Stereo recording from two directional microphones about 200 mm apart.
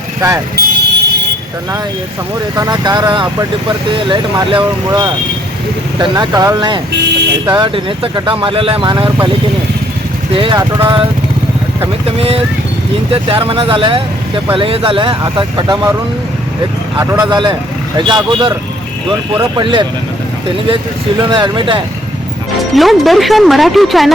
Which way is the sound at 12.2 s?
30° right (ahead or behind).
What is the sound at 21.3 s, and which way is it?
Speech, 25° right (ahead or behind).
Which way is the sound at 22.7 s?
Centre (ahead or behind).